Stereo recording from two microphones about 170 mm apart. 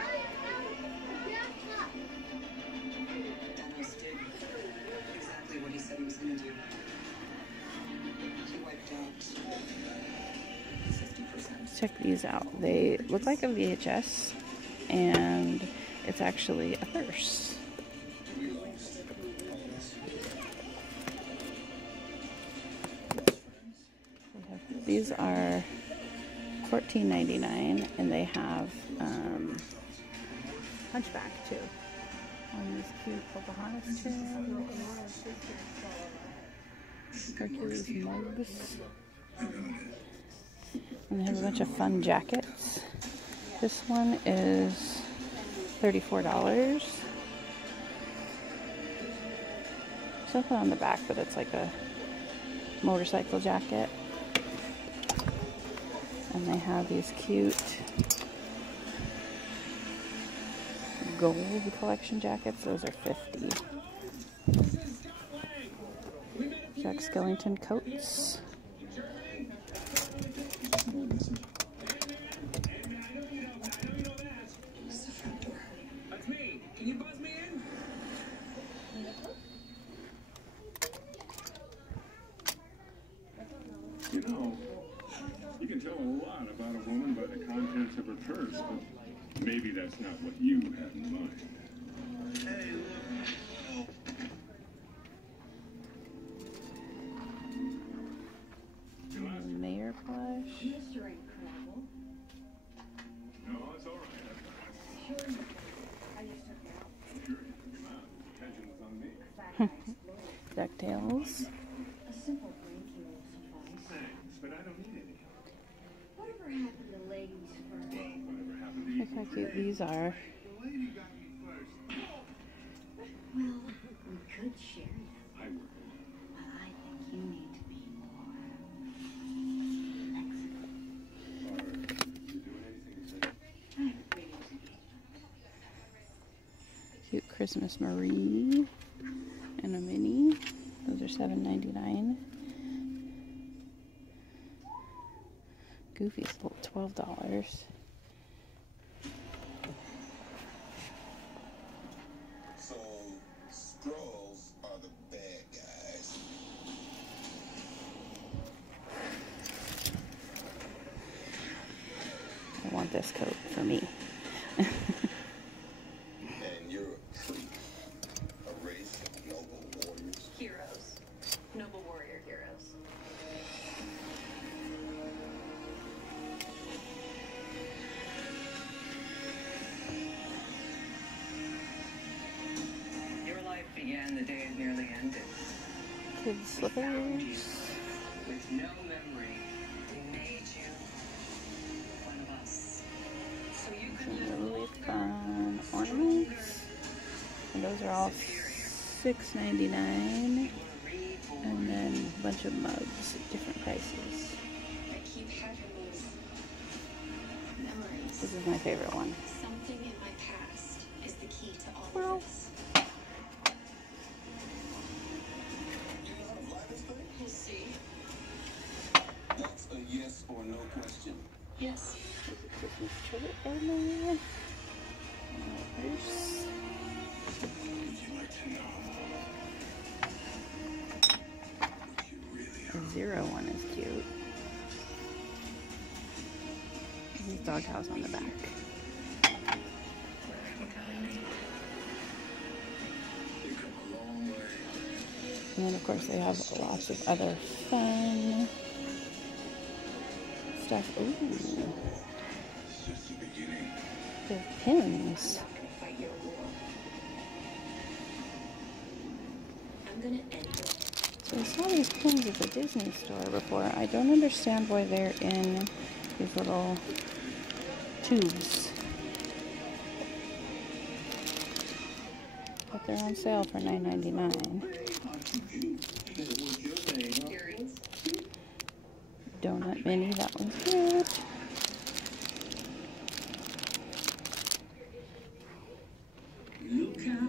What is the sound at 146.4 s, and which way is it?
Speech, 25° left (ahead or behind).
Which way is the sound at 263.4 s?
10° left (ahead or behind).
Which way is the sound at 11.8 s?
15° right (ahead or behind).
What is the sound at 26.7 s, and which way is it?
Speech, 15° right (ahead or behind).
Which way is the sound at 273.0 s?
25° left (ahead or behind).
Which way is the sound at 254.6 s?
15° left (ahead or behind).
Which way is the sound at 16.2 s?
10° right (ahead or behind).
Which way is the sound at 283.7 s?
20° left (ahead or behind).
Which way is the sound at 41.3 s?
5° right (ahead or behind).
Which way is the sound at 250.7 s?
35° left (ahead or behind).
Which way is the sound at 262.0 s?
15° left (ahead or behind).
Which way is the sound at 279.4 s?
5° left (ahead or behind).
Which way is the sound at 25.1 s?
15° right (ahead or behind).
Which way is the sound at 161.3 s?
10° right (ahead or behind).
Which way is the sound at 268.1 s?
15° left (ahead or behind).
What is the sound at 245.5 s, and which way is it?
Speech, 25° left (ahead or behind).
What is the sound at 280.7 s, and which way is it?
Speech, 50° left (ahead or behind).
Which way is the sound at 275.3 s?
20° left (ahead or behind).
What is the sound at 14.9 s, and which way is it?
Music, 10° right (ahead or behind).